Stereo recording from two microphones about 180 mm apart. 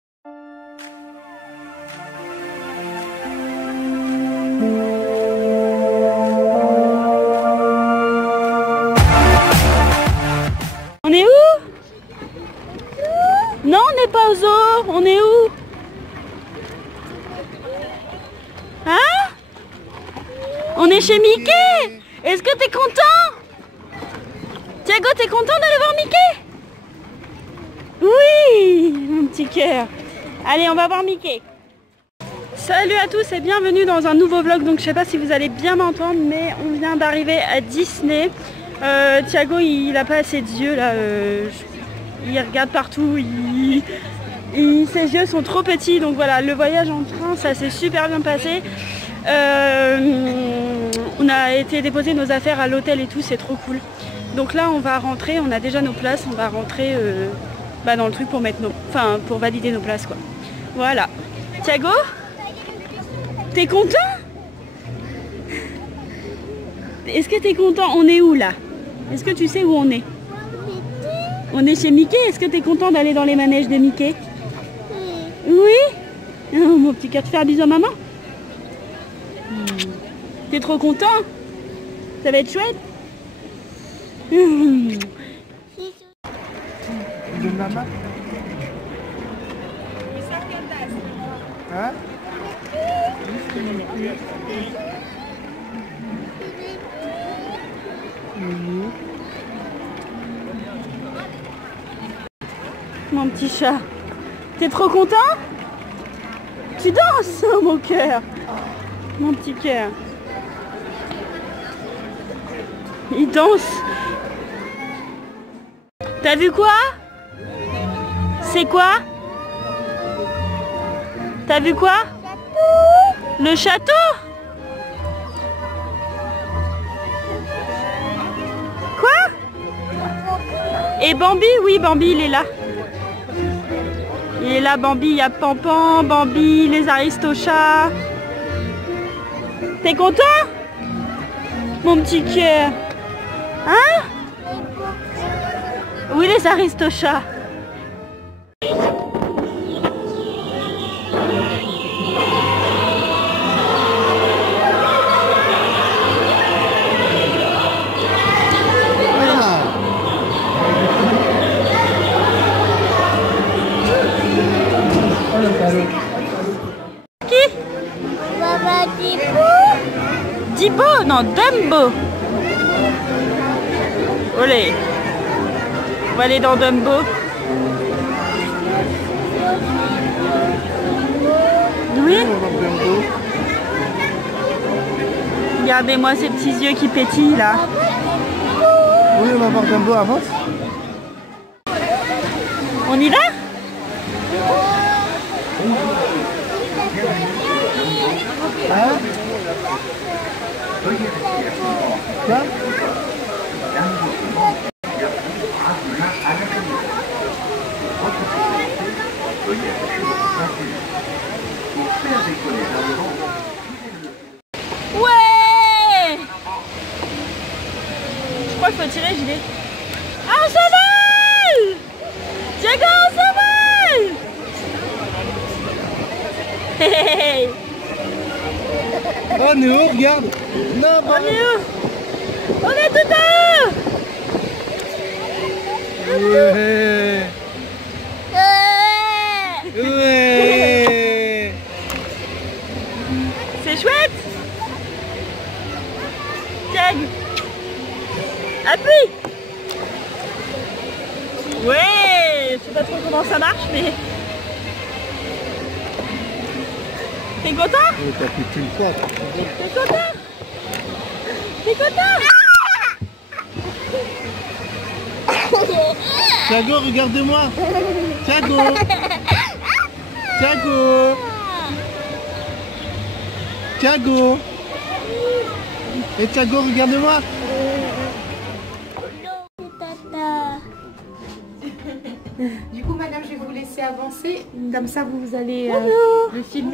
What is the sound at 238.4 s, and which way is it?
Child singing, 15° right (ahead or behind).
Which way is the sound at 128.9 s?
15° right (ahead or behind).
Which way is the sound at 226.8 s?
10° left (ahead or behind).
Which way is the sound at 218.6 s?
10° left (ahead or behind).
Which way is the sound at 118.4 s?
Centre (ahead or behind).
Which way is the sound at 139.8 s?
5° right (ahead or behind).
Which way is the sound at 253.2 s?
20° left (ahead or behind).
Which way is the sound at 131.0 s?
Centre (ahead or behind).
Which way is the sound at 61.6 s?
10° left (ahead or behind).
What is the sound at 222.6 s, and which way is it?
Vehicle, 5° left (ahead or behind).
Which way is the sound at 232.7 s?
5° left (ahead or behind).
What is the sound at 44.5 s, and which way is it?
Speech, 15° right (ahead or behind).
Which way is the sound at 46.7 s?
20° right (ahead or behind).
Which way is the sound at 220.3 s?
5° left (ahead or behind).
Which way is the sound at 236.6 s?
30° left (ahead or behind).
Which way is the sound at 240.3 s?
35° left (ahead or behind).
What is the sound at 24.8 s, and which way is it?
Speech, centre (ahead or behind).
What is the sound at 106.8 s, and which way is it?
Speech, 15° left (ahead or behind).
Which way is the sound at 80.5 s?
10° left (ahead or behind).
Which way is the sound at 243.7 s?
10° left (ahead or behind).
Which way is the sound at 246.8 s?
5° right (ahead or behind).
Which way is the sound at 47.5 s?
Centre (ahead or behind).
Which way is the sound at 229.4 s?
40° left (ahead or behind).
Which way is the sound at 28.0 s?
Centre (ahead or behind).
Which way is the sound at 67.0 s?
10° left (ahead or behind).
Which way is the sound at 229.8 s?
35° left (ahead or behind).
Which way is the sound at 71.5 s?
20° left (ahead or behind).